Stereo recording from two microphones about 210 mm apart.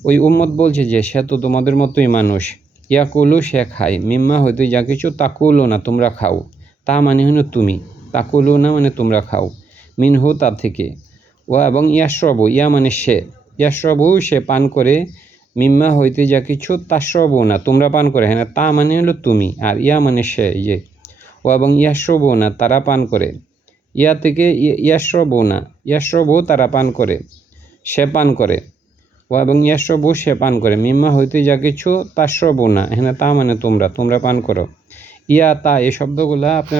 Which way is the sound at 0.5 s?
35° left (ahead or behind).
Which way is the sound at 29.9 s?
10° left (ahead or behind).